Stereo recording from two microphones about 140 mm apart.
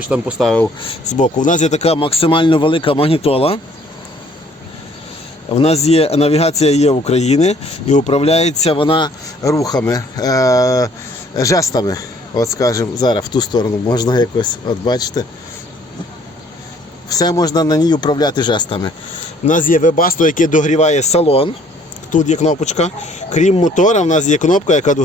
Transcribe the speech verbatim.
Там поставив збоку. У нас є така максимально велика магнітола. У нас є навігація є України і управляється вона рухами, е- жестами. От скажімо, зараз в ту сторону можна якось, от бачите. Все можна на ній управляти жестами. У нас є вебасто, яке догріває салон. Тут є кнопочка. Крім мотора, у нас є кнопка, яка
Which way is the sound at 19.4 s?
70° left (ahead or behind).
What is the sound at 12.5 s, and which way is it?
Speech, 25° left (ahead or behind).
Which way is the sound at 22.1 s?
60° left (ahead or behind).